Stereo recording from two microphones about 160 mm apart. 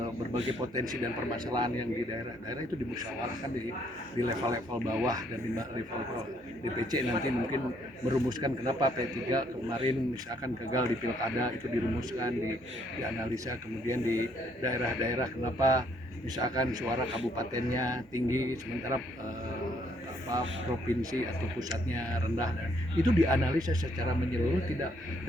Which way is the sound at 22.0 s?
20° right (ahead or behind).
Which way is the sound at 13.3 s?
20° right (ahead or behind).